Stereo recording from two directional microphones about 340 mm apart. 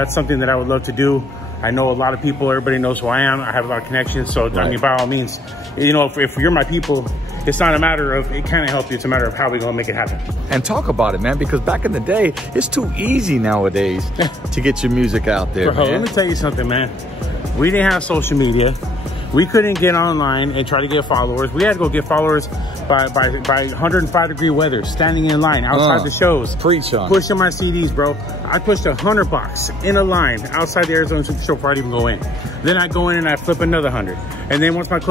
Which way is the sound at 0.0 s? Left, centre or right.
Centre.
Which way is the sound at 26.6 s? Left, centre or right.
Centre.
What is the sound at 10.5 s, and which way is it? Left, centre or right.
Speech, centre.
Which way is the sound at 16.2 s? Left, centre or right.
Centre.